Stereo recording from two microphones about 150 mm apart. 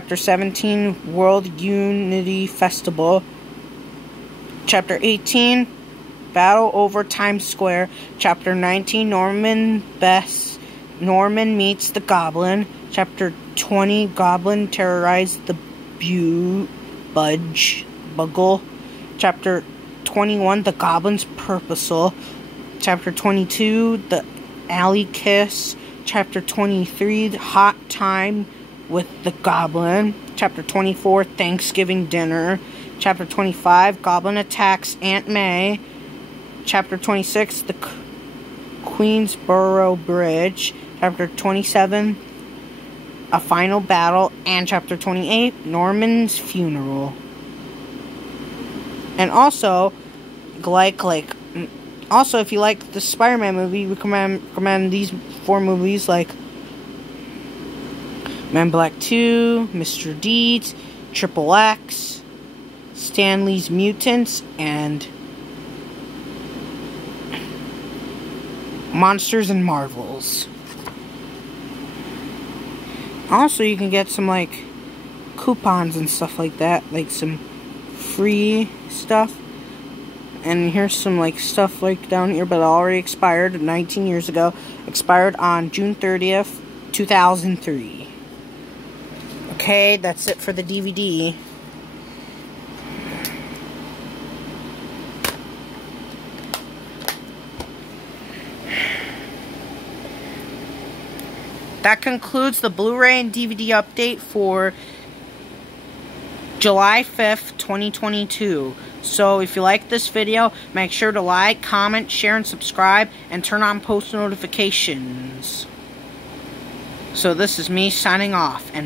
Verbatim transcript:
Chapter seventeen, World Unity Festival. Chapter eighteen, Battle over Times Square. Chapter nineteen, Norman Best Norman meets the Goblin. Chapter twenty, Goblin terrorized the Bu Budge Buggle. Chapter twenty-one, The Goblin's Purposeful. Chapter twenty-two, The Alley Kiss. Chapter twenty-three, Hot Time with the Goblin. Chapter twenty-four, Thanksgiving Dinner. Chapter twenty-five, Goblin attacks Aunt May. Chapter twenty-six, The Queensboro Bridge. Chapter twenty-seven, A Final Battle. And Chapter twenty-eight, Norman's Funeral. And also, like, like, also, if you like the Spider-Man movie, we recommend, recommend these four movies, like Man in Black two, Mister Deeds, Triple X, Stanley's Mutants, and Monsters and Marvels. Also, you can get some, like, coupons and stuff like that, like some free stuff. And here's some, like, stuff, like, down here, but already expired nineteen years ago. Expired on June thirtieth, two thousand three. Okay, that's it for the D V D. That concludes the Blu-ray and D V D update for July fifth, twenty twenty-two. So if you like this video, make sure to like, comment, share, and subscribe, and turn on post notifications. So this is me signing off. And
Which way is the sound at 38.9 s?
Centre (ahead or behind).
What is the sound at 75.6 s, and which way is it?
Speech, 5° left (ahead or behind).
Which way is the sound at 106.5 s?
5° left (ahead or behind).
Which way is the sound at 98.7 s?
5° left (ahead or behind).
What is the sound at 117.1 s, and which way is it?
Speech, 5° left (ahead or behind).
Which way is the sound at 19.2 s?
5° right (ahead or behind).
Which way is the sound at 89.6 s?
15° left (ahead or behind).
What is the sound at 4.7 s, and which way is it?
Speech, centre (ahead or behind).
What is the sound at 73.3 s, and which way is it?
Speech, 10° left (ahead or behind).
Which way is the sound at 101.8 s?
5° left (ahead or behind).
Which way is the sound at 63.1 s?
Centre (ahead or behind).